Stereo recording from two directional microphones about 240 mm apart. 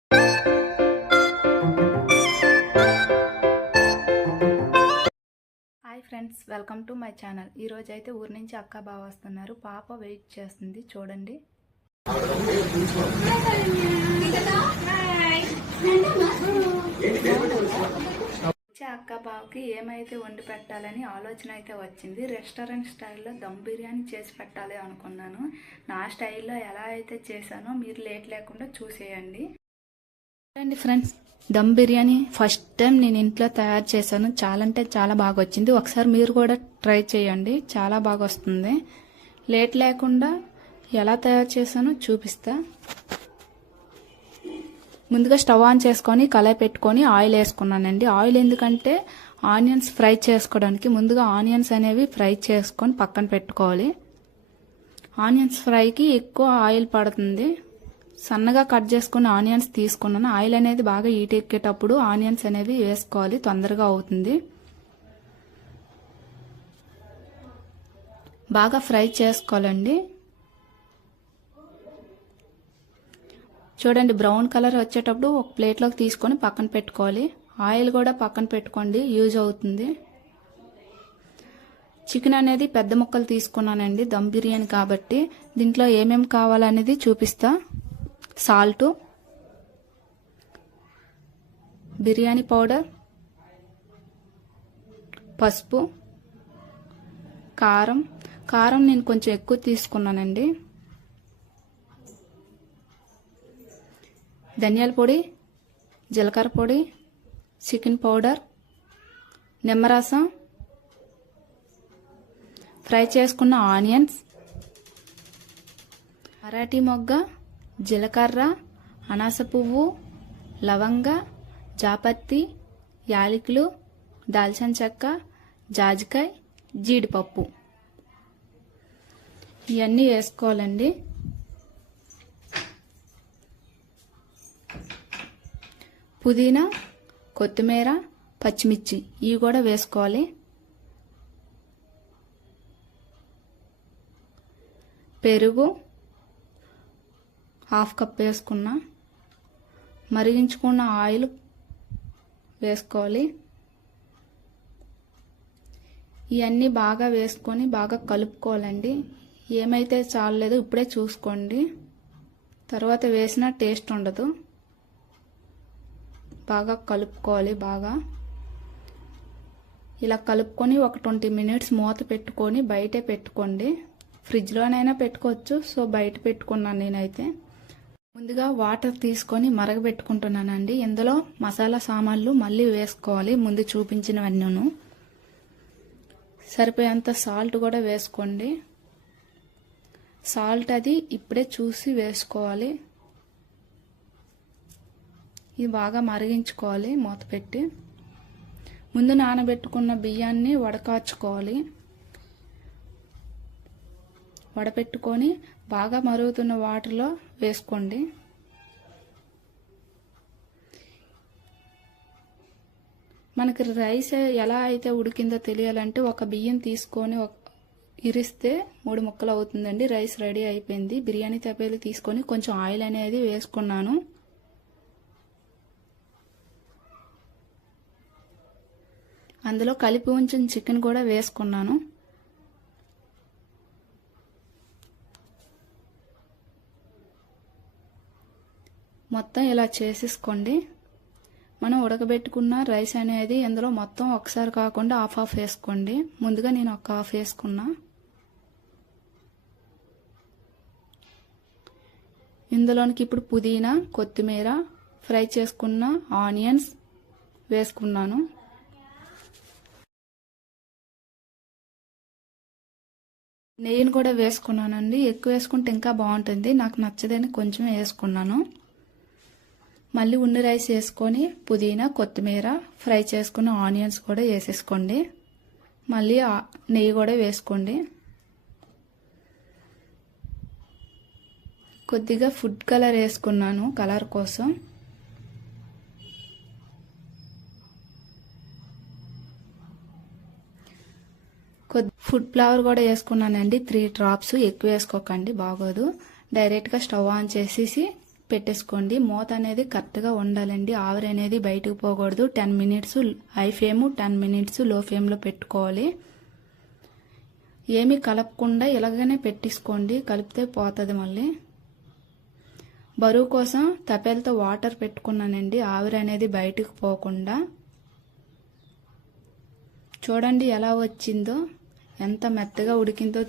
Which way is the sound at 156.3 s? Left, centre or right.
Right.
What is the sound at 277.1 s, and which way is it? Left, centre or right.
Speech, right.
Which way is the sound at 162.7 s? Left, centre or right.
Right.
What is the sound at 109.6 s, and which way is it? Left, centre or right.
A woman's voice, right.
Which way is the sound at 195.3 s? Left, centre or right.
Right.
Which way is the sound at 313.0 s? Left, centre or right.
Right.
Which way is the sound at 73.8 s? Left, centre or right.
Right.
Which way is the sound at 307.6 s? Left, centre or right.
Right.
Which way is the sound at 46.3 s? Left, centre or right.
Right.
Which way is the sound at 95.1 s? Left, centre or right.
Right.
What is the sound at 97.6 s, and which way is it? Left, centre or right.
A woman's voice, right.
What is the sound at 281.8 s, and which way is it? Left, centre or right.
Speech, right.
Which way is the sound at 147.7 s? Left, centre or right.
Right.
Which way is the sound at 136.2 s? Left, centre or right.
Right.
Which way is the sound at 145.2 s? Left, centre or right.
Right.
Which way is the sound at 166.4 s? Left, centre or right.
Right.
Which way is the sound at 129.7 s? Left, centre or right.
Right.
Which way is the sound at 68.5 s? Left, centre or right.
Right.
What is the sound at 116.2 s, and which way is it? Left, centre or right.
A woman's voice, right.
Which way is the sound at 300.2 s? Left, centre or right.
Right.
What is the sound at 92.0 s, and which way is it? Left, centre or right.
A woman's voice, right.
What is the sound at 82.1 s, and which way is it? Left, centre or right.
A woman's voice, right.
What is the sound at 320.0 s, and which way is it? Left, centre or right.
Speech, right.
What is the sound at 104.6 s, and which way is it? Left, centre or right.
A woman's voice, right.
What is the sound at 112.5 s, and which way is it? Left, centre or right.
Speech, right.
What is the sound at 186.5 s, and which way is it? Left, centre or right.
Speech, right.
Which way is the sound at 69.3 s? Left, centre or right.
Right.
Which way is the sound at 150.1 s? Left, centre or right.
Right.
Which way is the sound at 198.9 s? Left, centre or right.
Right.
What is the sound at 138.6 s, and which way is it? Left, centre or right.
A woman's voice, right.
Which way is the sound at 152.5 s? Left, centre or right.
Right.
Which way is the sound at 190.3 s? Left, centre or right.
Right.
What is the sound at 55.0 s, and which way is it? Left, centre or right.
Speech, right.